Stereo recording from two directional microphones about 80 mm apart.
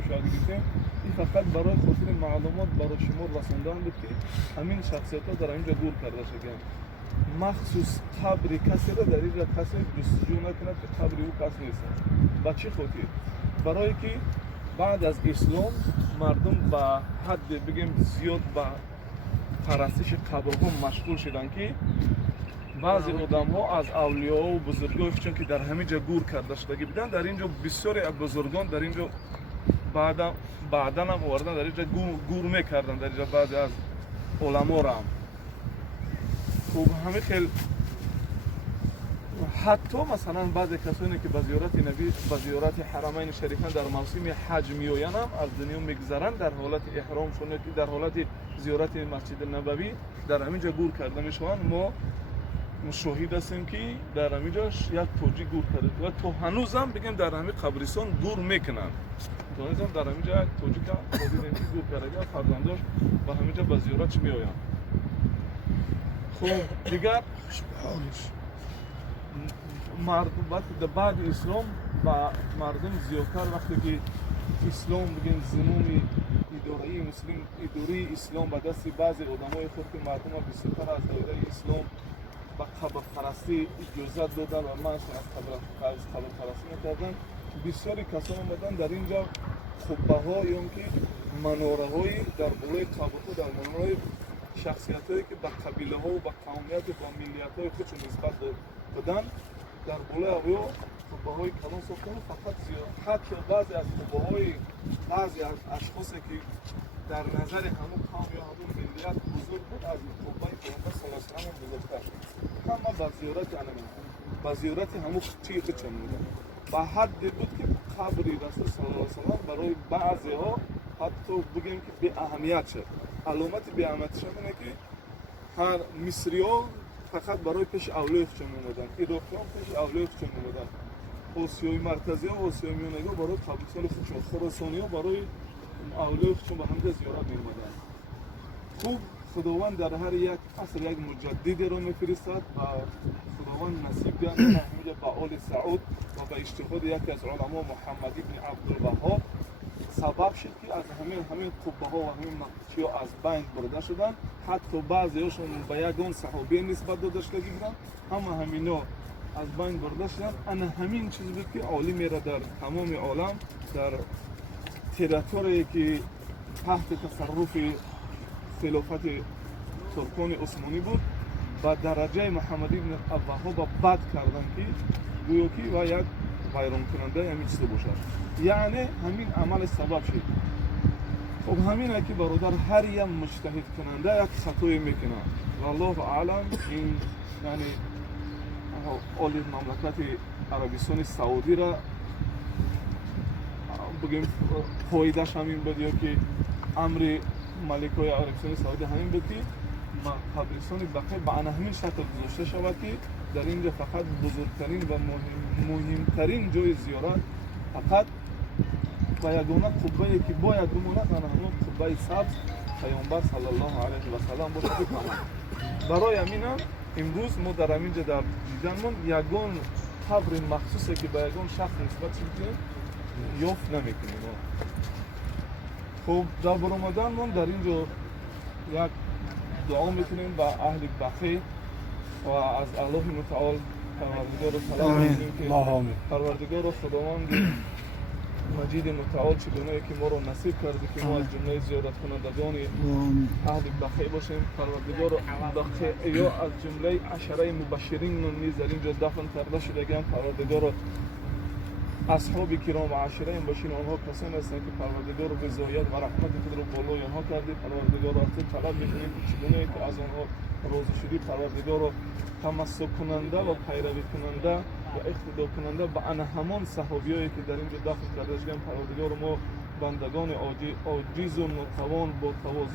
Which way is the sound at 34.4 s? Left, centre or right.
Right.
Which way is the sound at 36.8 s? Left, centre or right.
Right.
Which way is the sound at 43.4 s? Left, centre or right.
Right.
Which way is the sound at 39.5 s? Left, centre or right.
Right.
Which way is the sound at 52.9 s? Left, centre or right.
Right.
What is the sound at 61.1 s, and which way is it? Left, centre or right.
Speech, right.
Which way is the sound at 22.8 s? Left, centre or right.
Centre.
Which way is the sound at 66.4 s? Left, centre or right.
Right.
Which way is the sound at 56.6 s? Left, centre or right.
Right.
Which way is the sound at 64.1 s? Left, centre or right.
Right.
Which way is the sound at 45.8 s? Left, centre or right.
Right.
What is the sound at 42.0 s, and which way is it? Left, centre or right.
Speech, right.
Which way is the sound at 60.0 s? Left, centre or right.
Centre.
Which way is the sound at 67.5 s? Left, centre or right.
Left.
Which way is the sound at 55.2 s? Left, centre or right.
Right.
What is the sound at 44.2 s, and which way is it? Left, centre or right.
Speech, right.